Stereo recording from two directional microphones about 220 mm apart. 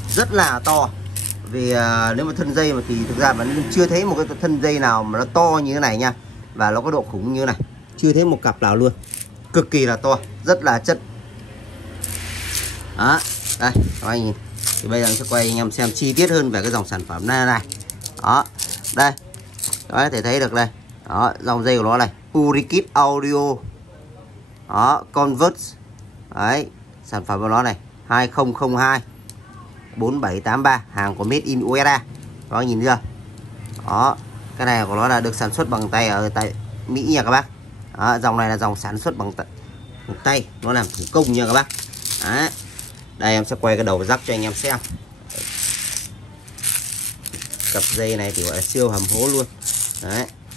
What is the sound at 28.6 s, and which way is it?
Speech, 10° left (ahead or behind).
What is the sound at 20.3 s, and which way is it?
Speech, centre (ahead or behind).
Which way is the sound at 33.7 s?
Centre (ahead or behind).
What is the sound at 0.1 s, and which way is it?
A man's voice, centre (ahead or behind).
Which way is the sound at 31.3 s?
15° left (ahead or behind).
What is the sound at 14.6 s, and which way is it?
Speech, centre (ahead or behind).